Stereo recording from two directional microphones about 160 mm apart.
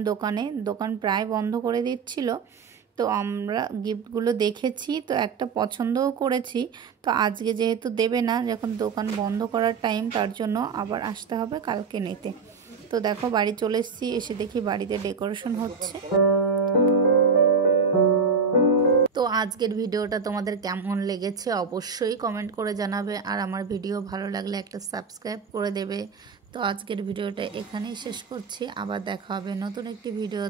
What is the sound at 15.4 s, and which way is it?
Speech, 30° right (ahead or behind).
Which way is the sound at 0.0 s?
25° right (ahead or behind).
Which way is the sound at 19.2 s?
25° right (ahead or behind).